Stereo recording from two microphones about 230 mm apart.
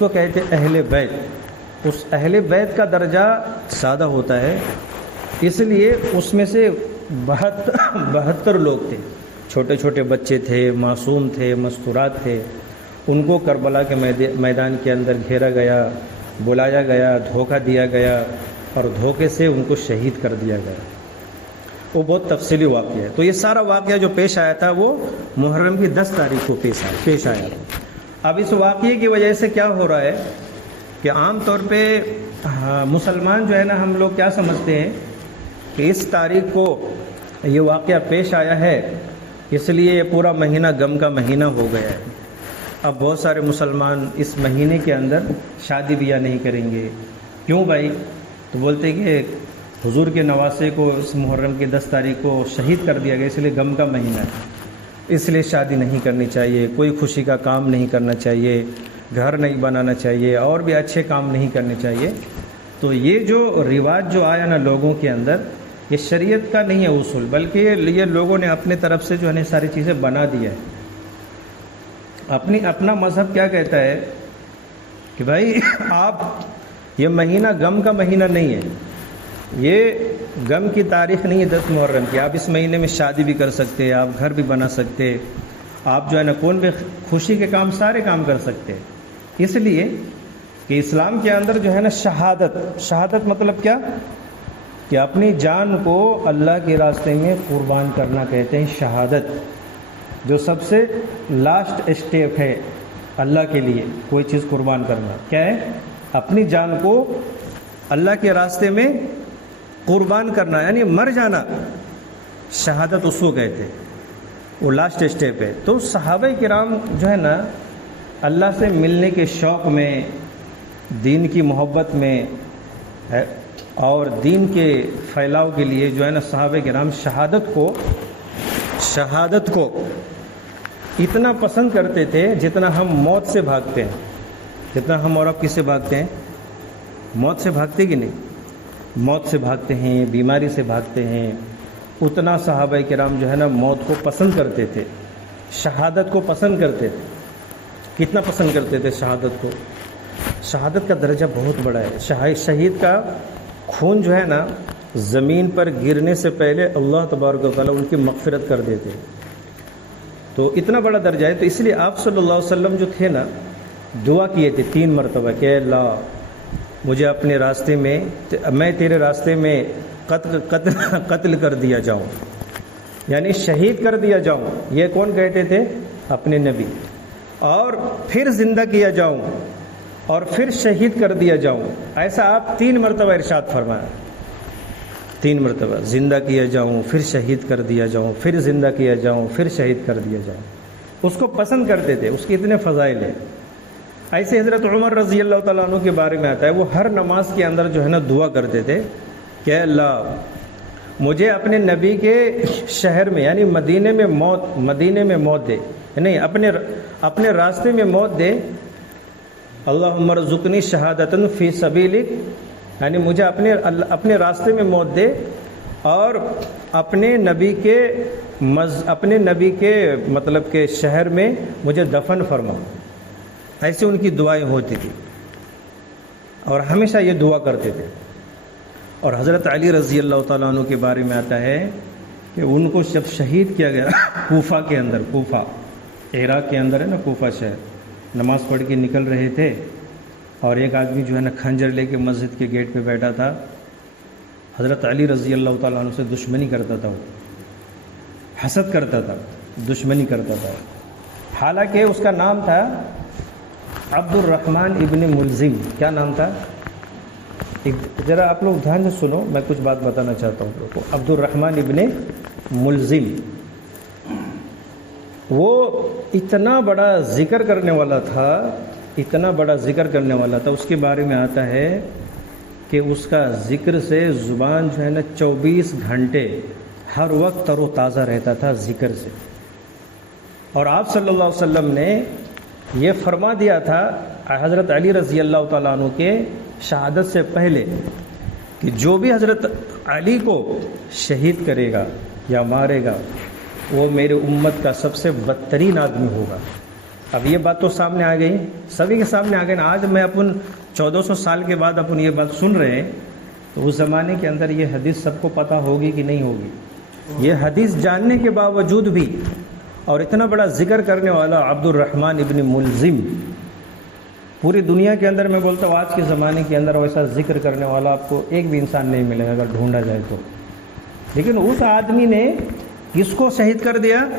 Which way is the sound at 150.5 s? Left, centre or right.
Right.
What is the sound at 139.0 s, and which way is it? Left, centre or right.
Speech, right.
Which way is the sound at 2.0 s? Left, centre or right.
Right.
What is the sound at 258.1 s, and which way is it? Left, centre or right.
Speech, right.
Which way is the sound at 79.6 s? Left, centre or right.
Right.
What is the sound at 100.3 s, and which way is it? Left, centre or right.
A man's voice, right.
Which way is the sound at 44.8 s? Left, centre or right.
Right.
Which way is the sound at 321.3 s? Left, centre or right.
Right.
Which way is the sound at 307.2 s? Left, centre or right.
Right.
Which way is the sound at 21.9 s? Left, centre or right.
Right.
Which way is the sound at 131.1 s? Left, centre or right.
Right.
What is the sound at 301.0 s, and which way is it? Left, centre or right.
Speech, right.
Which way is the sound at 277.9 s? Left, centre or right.
Right.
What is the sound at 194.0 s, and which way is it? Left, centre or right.
A man's voice, right.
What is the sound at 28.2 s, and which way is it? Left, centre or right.
A man's voice, right.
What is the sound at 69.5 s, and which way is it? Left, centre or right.
A man's voice, right.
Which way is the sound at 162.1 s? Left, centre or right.
Right.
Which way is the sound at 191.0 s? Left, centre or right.
Right.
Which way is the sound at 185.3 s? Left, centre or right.
Right.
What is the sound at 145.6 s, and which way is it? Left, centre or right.
Speech, right.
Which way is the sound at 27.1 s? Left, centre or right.
Right.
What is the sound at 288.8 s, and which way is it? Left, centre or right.
A man's voice, right.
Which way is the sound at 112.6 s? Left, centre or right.
Right.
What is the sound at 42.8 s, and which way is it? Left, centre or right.
A man's voice, right.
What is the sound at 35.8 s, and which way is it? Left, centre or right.
A man's voice, right.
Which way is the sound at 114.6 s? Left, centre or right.
Right.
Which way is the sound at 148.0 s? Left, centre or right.
Right.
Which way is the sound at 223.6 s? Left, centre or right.
Right.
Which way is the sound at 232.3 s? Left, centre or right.
Right.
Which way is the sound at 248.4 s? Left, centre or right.
Right.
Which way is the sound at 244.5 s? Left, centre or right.
Right.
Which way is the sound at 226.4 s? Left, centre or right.
Right.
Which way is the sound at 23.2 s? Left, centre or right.
Right.